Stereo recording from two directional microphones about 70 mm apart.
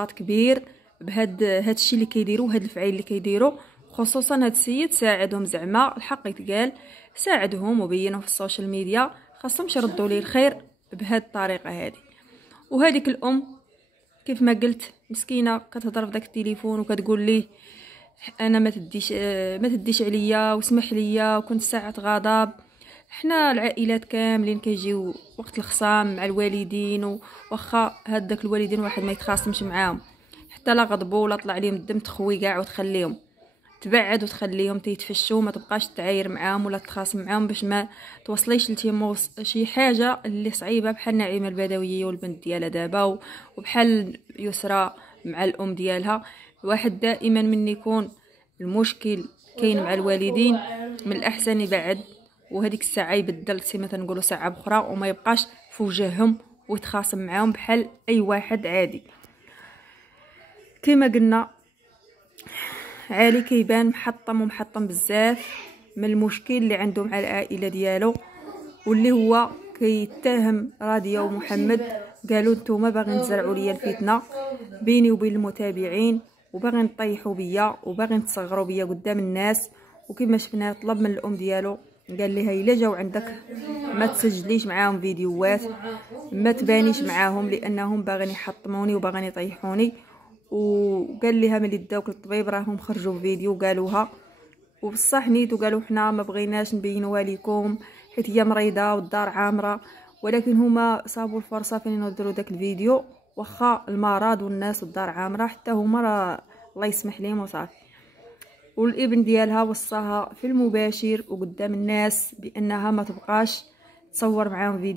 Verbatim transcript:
كبير بهاد هاد الشيء اللي كيديروا، هاد الفعيل اللي كيديروا، خصوصا هاد السيد ساعدهم، زعما الحق يتقال ساعدهم وبينهم في السوشيال ميديا، خاصهم يردوا ليه الخير بهاد الطريقه هذه. وهذيك الام كيف ما قلت مسكينه كتهضر في داك التليفون وكتقول ليه انا ما تديش ما تديش عليا وسمح ليا وكنت ساعه غضب. حنا العائلات كاملين كيجيو وقت الخصام مع الوالدين، واخا هاد داك الوالدين واحد ما يتخاصمش معاهم حتى لا غضبوا ولا طلع عليهم الدم، تخوي كاع وتخليهم تبعد وتخليهم تيتفشوا، ما تبقاش تعاير معاهم ولا تخاصم معاهم باش ما توصليش لتيمو شي حاجه اللي صعيبه بحال نعيمه البدويه والبنت ديالها دابا، وبحال يسرى مع الام ديالها. واحد دائما من يكون المشكل كاين مع الوالدين من الاحسن يبعد، وهذيك الساعه يبدل كما تنقولوا ساعه بخرى، وما يبقاش في وجههم ويتخاصم معاهم بحال اي واحد عادي. كما قلنا علي كيبان محطم ومحطم بزاف من المشكل اللي عنده مع العائله ديالو، واللي هو كيتهم راضيه ومحمد. قالوا نتوما باغيين تزرعوا ليا الفتنه بيني وبين المتابعين، وباغيين تطيحوا بيا وباغيين تصغروا بيا قدام الناس. وكما شفنا طلب من الام ديالو قال لها الا جاو عندك ما تسجليش معاهم فيديوهات، ما تبانيش معاهم لانهم باغيين يحطموني وباغيين يطيحوني. وقال لها ملي داوك للطبيب راهم خرجوا بفيديو قالوها، وبصح نيت وقالوا حنا ما بغيناش نبينوها لكم حيت هي مريضه والدار عامره، ولكن هما صابوا الفرصه فين يديروا داك الفيديو، واخا المرض والناس والدار عامره حتى هما راه الله يسمح لهم وصافي. والابن ديالها وصاها في المباشر وقدام الناس بانها ما تبقاش تصور معاهم فيديو.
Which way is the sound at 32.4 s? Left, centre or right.
Left.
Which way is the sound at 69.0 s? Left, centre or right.
Left.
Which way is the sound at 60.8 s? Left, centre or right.
Left.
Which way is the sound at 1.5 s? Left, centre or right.
Left.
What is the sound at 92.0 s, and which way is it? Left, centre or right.
A woman's voice, left.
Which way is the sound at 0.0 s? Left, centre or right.
Left.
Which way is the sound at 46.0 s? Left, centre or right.
Left.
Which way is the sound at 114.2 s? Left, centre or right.
Left.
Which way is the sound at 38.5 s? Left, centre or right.
Left.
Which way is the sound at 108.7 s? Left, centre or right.
Left.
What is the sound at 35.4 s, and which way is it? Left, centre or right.
Speech, left.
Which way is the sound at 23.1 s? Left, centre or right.
Left.